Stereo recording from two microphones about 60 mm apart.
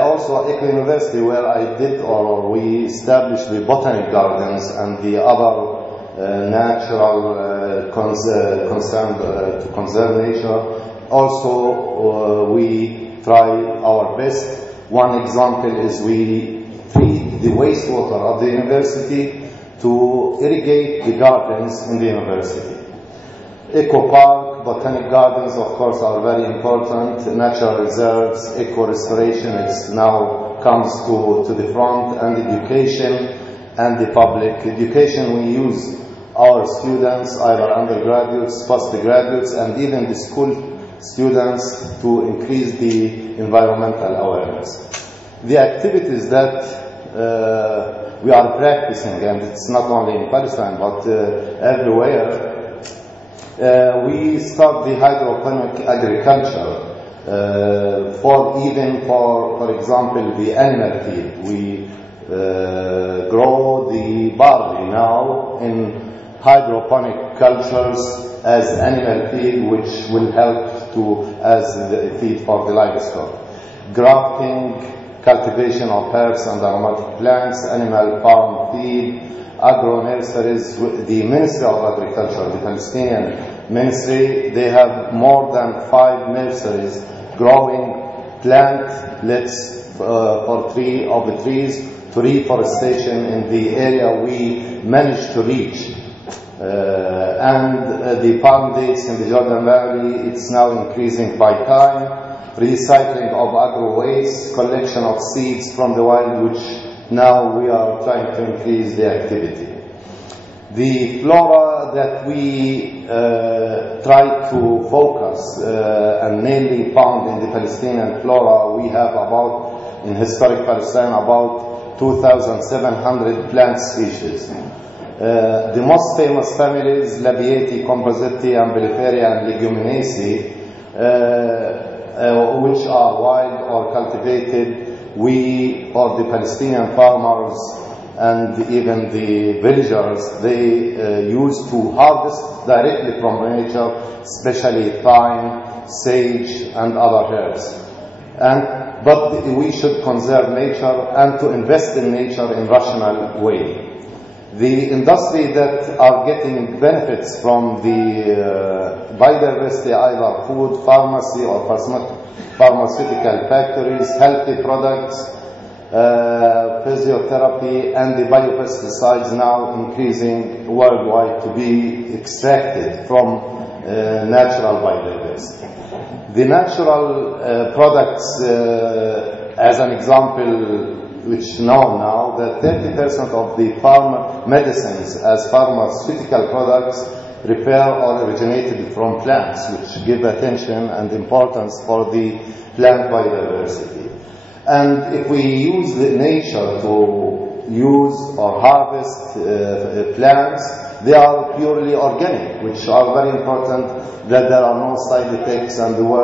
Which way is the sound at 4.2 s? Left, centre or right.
Centre.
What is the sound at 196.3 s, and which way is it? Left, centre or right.
A man's voice, centre.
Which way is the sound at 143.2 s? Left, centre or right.
Centre.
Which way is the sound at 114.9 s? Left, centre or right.
Centre.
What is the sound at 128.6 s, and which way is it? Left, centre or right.
Mantra, centre.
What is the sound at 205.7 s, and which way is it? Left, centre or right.
A man's voice, centre.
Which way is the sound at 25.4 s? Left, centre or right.
Centre.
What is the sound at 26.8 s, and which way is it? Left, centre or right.
A man's voice, centre.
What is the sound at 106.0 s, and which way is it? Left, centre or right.
A man's voice, centre.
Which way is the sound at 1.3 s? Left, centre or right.
Centre.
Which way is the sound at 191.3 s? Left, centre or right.
Centre.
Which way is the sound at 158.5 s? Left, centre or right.
Centre.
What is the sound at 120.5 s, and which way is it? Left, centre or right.
A man's voice, centre.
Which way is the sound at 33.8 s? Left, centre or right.
Centre.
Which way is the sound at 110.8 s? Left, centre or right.
Centre.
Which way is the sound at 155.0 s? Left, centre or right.
Centre.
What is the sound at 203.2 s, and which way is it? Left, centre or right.
A man's voice, centre.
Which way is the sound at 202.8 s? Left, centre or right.
Centre.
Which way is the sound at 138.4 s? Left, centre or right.
Left.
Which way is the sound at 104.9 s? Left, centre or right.
Centre.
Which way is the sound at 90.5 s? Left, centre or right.
Centre.